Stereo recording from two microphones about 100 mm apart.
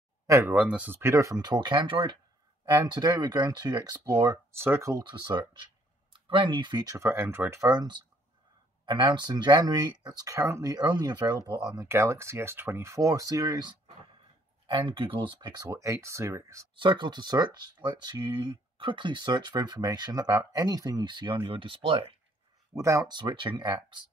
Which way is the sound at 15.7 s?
30° right (ahead or behind).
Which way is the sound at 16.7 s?
55° right (ahead or behind).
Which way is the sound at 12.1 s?
25° right (ahead or behind).